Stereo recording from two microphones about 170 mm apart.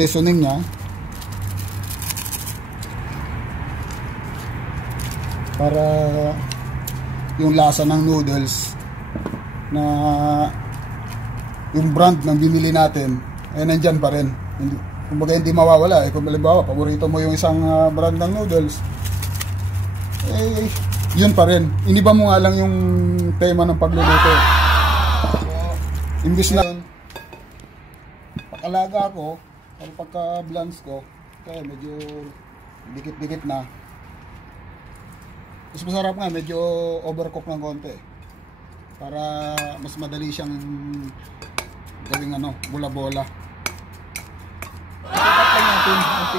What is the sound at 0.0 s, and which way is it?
A man's voice, 40° right (ahead or behind).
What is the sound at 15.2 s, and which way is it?
A man's voice, 25° right (ahead or behind).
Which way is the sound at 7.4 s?
35° right (ahead or behind).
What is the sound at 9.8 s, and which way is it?
A man's voice, 30° right (ahead or behind).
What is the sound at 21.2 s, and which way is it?
A man's voice, 30° right (ahead or behind).